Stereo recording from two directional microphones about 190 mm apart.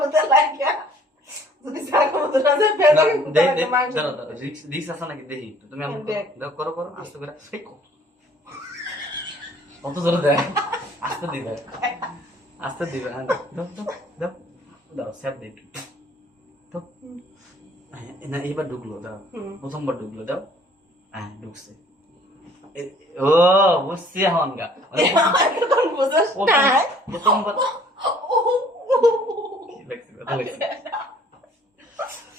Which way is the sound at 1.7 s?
15° right (ahead or behind).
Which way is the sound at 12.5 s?
10° right (ahead or behind).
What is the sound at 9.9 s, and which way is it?
Speech, 15° right (ahead or behind).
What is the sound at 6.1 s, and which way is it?
Speech, 10° right (ahead or behind).